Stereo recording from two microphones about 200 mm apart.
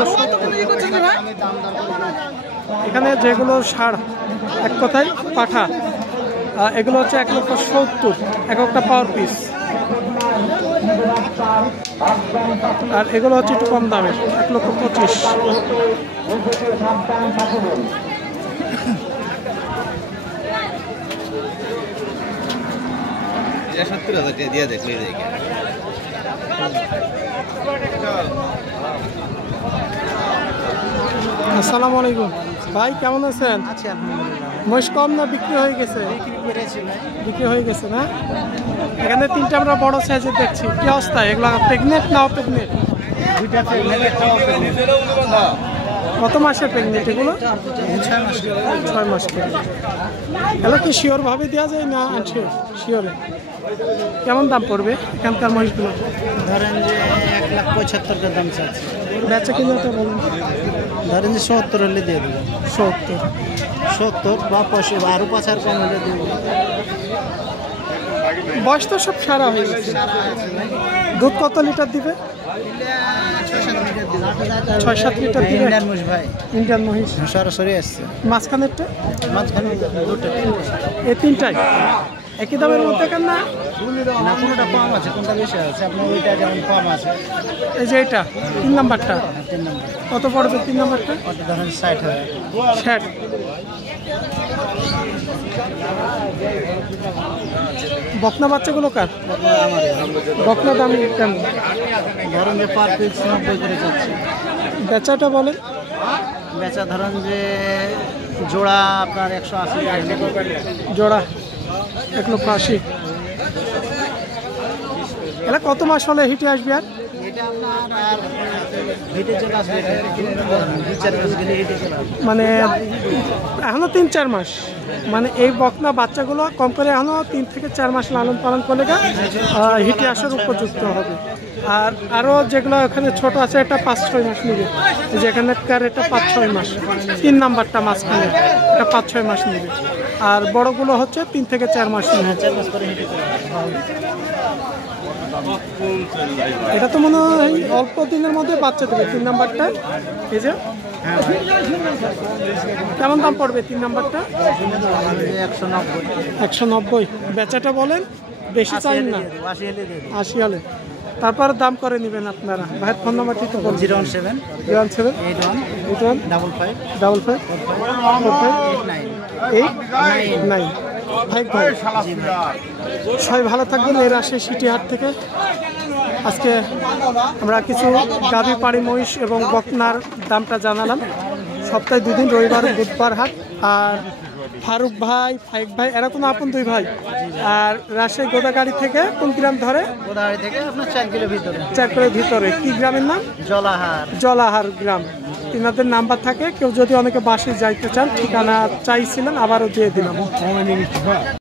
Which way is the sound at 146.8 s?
20° right (ahead or behind).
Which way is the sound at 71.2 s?
15° left (ahead or behind).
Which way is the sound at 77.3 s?
45° left (ahead or behind).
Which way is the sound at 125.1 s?
10° left (ahead or behind).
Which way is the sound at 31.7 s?
25° left (ahead or behind).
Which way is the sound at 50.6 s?
25° left (ahead or behind).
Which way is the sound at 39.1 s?
5° left (ahead or behind).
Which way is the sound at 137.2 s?
Centre (ahead or behind).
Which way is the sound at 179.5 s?
10° left (ahead or behind).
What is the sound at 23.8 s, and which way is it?
Speech, 55° left (ahead or behind).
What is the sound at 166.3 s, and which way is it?
Speech, 40° right (ahead or behind).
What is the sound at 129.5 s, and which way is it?
Speech, 10° left (ahead or behind).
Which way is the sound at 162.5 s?
10° left (ahead or behind).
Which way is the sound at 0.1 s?
40° right (ahead or behind).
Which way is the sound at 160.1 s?
20° right (ahead or behind).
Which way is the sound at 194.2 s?
15° left (ahead or behind).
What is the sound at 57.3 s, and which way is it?
Speech, 45° left (ahead or behind).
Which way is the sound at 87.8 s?
Centre (ahead or behind).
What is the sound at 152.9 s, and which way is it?
Speech, 10° right (ahead or behind).